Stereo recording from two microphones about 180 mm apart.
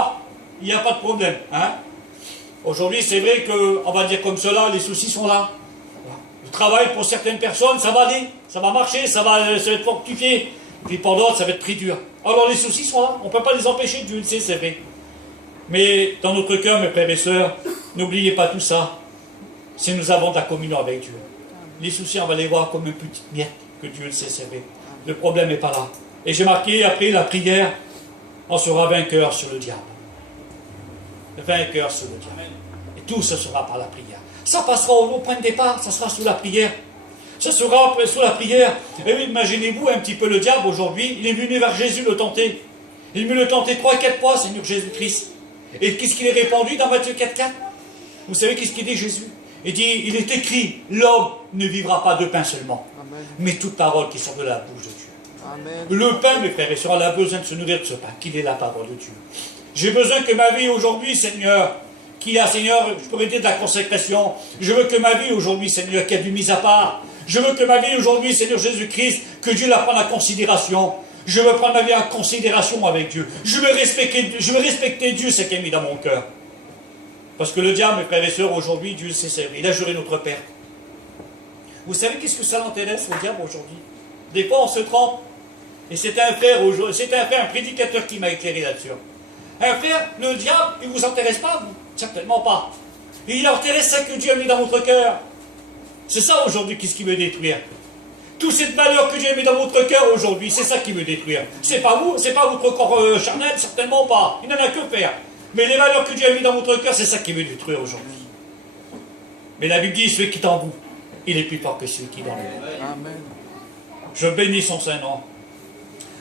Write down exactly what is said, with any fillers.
il n'y a pas de problème. Hein. Aujourd'hui, c'est vrai que, on va dire comme cela, les soucis sont là. Le travail, pour certaines personnes, ça va aller, ça va marcher, ça va, ça va être fortifié. Puis pour d'autres, ça va être très dur. Alors les soucis sont là, on ne peut pas les empêcher, Dieu le sait, c'est vrai. Mais dans notre cœur, mes frères et sœurs, n'oubliez pas tout ça. Si nous avons de la communion avec Dieu. Les soucis, on va les voir comme une petite miette, que Dieu le sait, c'est vrai. Le problème n'est pas là. Et j'ai marqué, après la prière, on sera vainqueur sur le diable. Vainqueur sur le diable. Et tout ce sera par la prière. Ça passera au, au point de départ, ça sera sous la prière. Ça sera sous la prière. Et oui, imaginez-vous un petit peu le diable aujourd'hui, il est venu vers Jésus le tenter. Il est venu le tenter trois, quatre fois, Seigneur Jésus-Christ. Et qu'est-ce qu'il est répondu dans Matthieu quatre, quatre? Vous savez qu'est-ce qu'il dit Jésus? Il dit, il est écrit, l'homme ne vivra pas de pain seulement, Amen. Mais toute parole qui sort de la bouche de Dieu. Amen. Le pain, mes frères et sœurs, on a besoin de se nourrir de ce pain, qu'il est la parole de Dieu. J'ai besoin que ma vie aujourd'hui, Seigneur, qu'il y a, Seigneur, je pourrais dire de la consécration, je veux que ma vie aujourd'hui, Seigneur, qu'il y a du mis à part. Je veux que ma vie aujourd'hui, Seigneur Jésus-Christ, que Dieu la prenne en considération. Je veux prendre ma vie en considération avec Dieu. Je veux respecter, je veux respecter Dieu, ce qu'il a mis dans mon cœur. Parce que le diable, mes frères et sœurs, aujourd'hui, Dieu s'est servi. Il a juré notre Père. Vous savez qu'est-ce que ça l'intéresse au diable aujourd'hui? Des fois, on se trompe. Et c'est un frère, c'est un frère, un prédicateur qui m'a éclairé là-dessus. Un frère, le diable, il ne vous intéresse pas? Certainement pas. Et il intéresse ça que Dieu a mis dans votre cœur. C'est ça aujourd'hui qui, qui veut détruire. Toute cette valeur que Dieu a mis dans votre cœur aujourd'hui, c'est ça qui veut détruire. C'est pas vous, c'est pas votre corps euh, charnel, certainement pas. Il n'en a que faire. Mais les valeurs que Dieu a mis dans votre cœur, c'est ça qui veut détruire aujourd'hui. Mais la Bible dit, celui qui est en vous, il est plus fort que celui qui est dans le monde. Je bénis son Saint-Nom.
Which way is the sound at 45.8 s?
45° right (ahead or behind).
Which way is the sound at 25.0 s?
45° right (ahead or behind).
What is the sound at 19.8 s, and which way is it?
A man's voice, 45° right (ahead or behind).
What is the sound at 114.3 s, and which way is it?
Speech, 45° right (ahead or behind).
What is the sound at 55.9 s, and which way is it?
A man's voice, 45° right (ahead or behind).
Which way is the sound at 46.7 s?
45° right (ahead or behind).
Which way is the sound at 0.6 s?
45° right (ahead or behind).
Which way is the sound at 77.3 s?
45° right (ahead or behind).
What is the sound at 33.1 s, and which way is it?
A man's voice, 45° right (ahead or behind).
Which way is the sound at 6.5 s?
45° right (ahead or behind).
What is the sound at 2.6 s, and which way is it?
A man's voice, 45° right (ahead or behind).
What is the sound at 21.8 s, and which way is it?
A man's voice, 45° right (ahead or behind).